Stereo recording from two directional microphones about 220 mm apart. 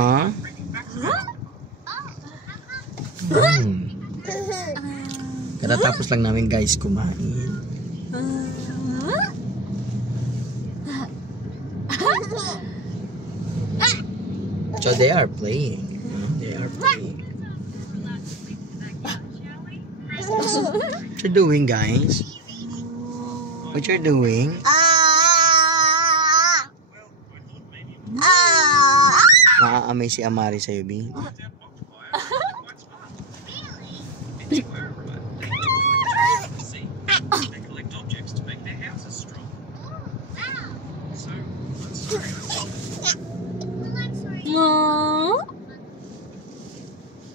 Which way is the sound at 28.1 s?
20° right (ahead or behind).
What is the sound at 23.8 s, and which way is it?
Speech, 45° right (ahead or behind).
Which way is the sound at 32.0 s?
15° right (ahead or behind).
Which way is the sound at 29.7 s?
45° right (ahead or behind).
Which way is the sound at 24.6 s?
20° right (ahead or behind).